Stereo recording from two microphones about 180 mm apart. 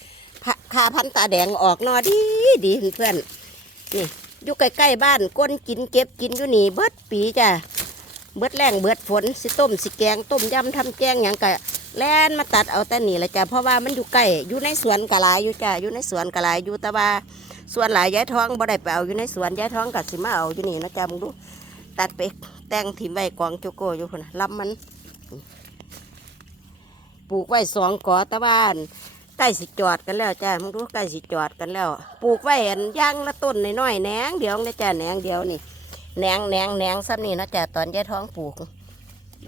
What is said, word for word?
คาพันตาแดงออกนอดีดีเพื่อนนี่อยู่ใกล้ๆบ้านก้นกินเก็บกินอยู่นี่เบิดปีจ้ะเบิดแรงเบิดฝนสิต้มสิแกงต้มยำทำแกงอย่างกะแล่นมาตัดเอาแต่นี่แหละจ้ะเพราะว่ามันอยู่ใกล้อยู่ในสวนกะลายอยู่จ้ะอยู่ในสวนกะลายอยู่ตะว่าสวนหลายย้ายท้องบ่ได้ไปเอาอยู่ในสวนย้ายท้องกับสิมาเอาอยู่นี่นะจ้ะมึงดูตัดไปแต่งถิ่มไว้กองโจโก้อยู่คนลำมันปลูกไว้สองกอตะวันใกล้สิจอดกันแล้วจ้ะมึงดูใกล้สิจอดกันแล้วปลูกไว้อันย่างละต้นน้อยๆแหนงเดียวนะจ้ะแหนงเดียวนี่แหนงแหนงแหนงซ้ำนี่นะจ้ะตอนย้ายท้องปลูก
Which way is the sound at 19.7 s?
10° left (ahead or behind).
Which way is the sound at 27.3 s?
25° left (ahead or behind).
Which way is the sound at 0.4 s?
15° left (ahead or behind).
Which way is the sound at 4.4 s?
45° left (ahead or behind).